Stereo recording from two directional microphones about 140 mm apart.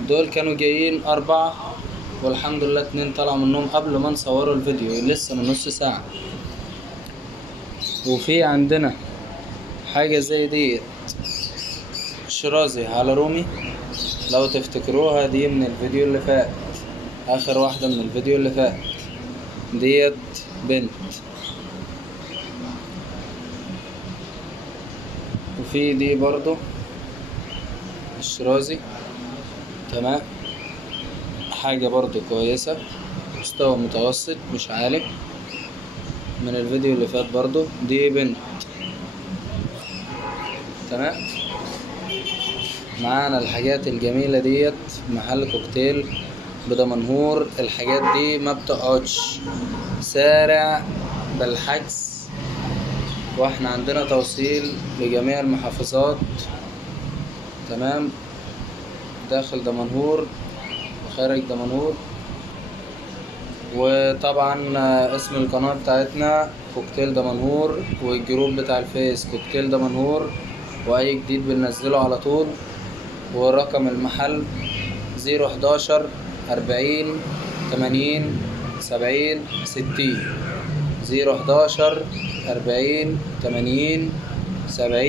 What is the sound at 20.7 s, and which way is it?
Speech, 75° right (ahead or behind).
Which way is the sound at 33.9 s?
60° right (ahead or behind).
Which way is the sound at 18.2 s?
50° right (ahead or behind).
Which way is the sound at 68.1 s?
40° right (ahead or behind).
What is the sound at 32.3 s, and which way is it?
Speech, 65° right (ahead or behind).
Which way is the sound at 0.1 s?
65° right (ahead or behind).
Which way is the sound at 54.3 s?
25° right (ahead or behind).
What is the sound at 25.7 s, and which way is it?
Speech, 55° right (ahead or behind).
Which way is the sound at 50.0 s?
40° right (ahead or behind).